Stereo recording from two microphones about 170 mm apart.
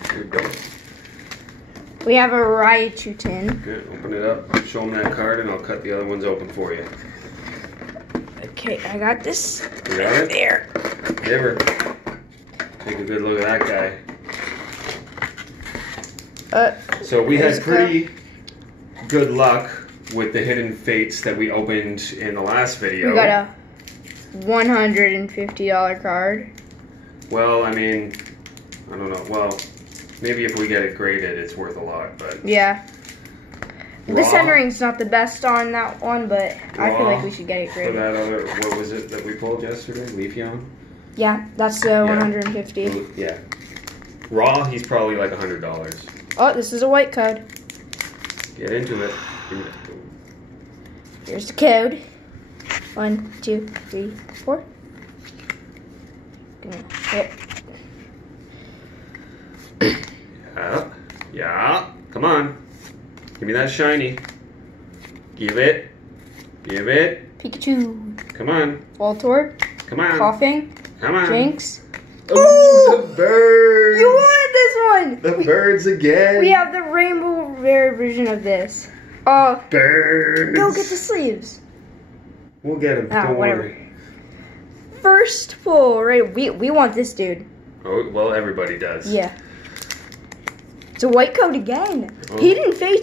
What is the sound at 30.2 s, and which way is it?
Speech, 50° right (ahead or behind).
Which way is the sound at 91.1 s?
25° right (ahead or behind).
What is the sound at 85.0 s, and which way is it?
A woman's voice, 25° right (ahead or behind).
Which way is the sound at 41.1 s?
25° right (ahead or behind).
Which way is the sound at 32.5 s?
10° right (ahead or behind).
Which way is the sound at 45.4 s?
30° right (ahead or behind).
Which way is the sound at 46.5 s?
30° right (ahead or behind).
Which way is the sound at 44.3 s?
50° right (ahead or behind).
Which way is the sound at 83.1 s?
15° right (ahead or behind).